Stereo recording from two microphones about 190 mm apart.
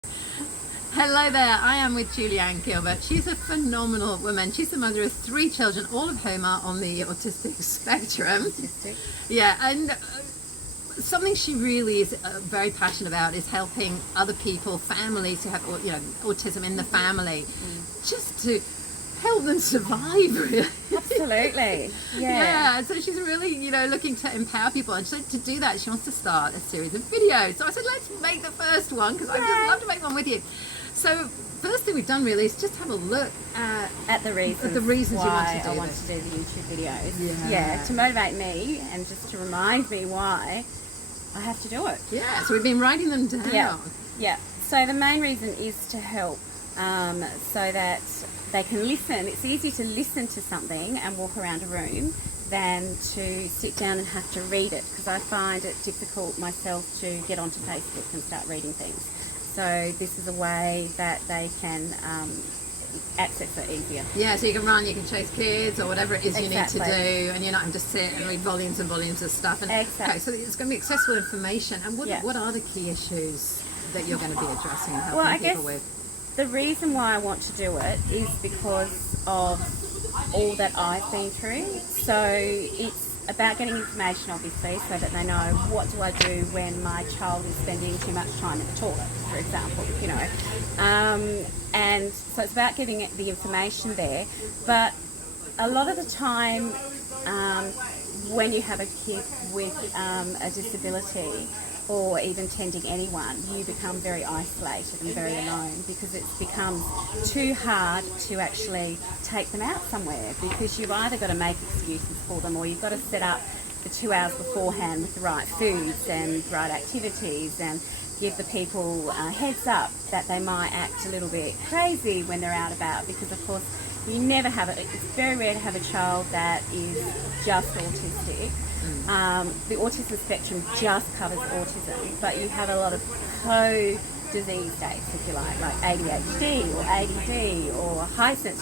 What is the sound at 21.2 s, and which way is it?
Speech, 15° right (ahead or behind).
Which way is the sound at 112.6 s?
15° right (ahead or behind).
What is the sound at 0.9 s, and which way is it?
A woman's voice, 20° left (ahead or behind).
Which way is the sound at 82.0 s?
15° right (ahead or behind).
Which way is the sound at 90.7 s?
15° right (ahead or behind).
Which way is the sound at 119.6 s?
15° right (ahead or behind).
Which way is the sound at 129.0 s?
15° right (ahead or behind).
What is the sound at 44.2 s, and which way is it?
A woman's voice, 15° right (ahead or behind).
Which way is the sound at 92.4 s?
15° right (ahead or behind).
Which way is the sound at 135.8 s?
15° right (ahead or behind).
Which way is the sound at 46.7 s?
15° right (ahead or behind).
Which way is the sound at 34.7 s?
20° left (ahead or behind).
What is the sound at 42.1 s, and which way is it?
Speech, 20° left (ahead or behind).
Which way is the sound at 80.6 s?
20° right (ahead or behind).